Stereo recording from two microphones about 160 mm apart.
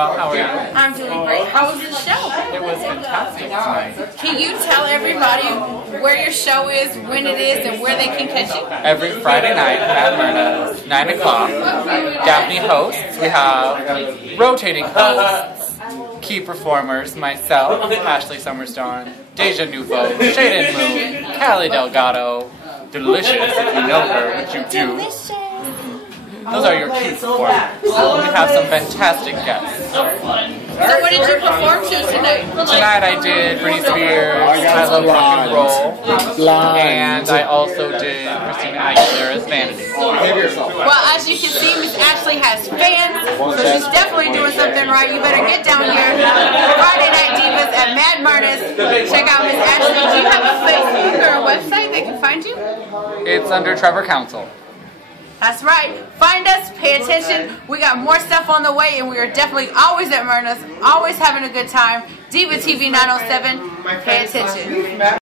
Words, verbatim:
How are you? I'm doing great. How was the show? It was fantastic tonight. Can you tell everybody where your show is, when it is, and where they can catch it? Every Friday night at Myrna's, nine o'clock. Daphne hosts. We have rotating hosts, key performers, myself, Ashley Summerstone, Deja Nouveau, Shaden Moon, Callie Delgado, Delicious, if you know her, which you do. Delicious. Those are your key performers. We have some fantastic guests. So what did you perform to tonight? Tonight I did Britney Spears, I Love Rock and Roll, and I also did Christina Aguilera's Vanity. Well, as you can see, Miss Ashley has fans, so she's definitely doing something right. You better get down here. Friday Night Divas at Mad Myrna's. Check out Miss Ashley. Do you have a Facebook or a website they can find you? It's under Trevor Council. That's right. Find us, pay attention. We got more stuff on the way, and we are definitely always at Myrna's, always having a good time. Diva T V nine oh seven, pay attention.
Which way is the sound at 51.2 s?
25° right (ahead or behind).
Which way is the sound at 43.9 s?
20° right (ahead or behind).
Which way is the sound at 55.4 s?
20° right (ahead or behind).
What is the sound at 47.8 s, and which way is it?
A woman's voice, 25° right (ahead or behind).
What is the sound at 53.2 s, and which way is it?
Speech, centre (ahead or behind).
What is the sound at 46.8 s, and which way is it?
Chatter, 20° right (ahead or behind).